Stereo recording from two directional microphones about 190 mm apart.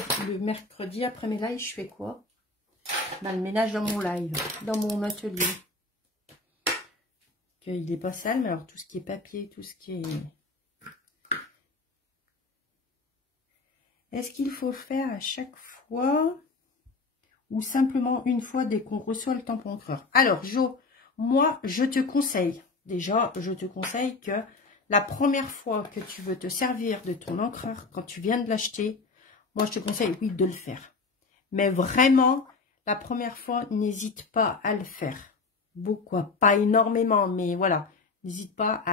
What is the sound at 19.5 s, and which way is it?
Speech, 50° left (ahead or behind).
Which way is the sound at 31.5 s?
40° left (ahead or behind).